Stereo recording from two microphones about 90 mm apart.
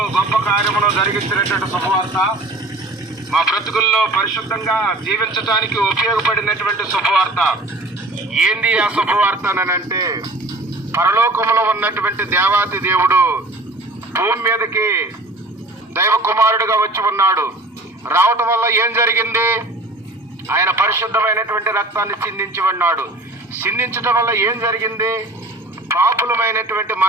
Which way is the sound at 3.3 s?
Centre (ahead or behind).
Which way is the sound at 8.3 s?
10° right (ahead or behind).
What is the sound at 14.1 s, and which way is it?
A man's voice, 30° right (ahead or behind).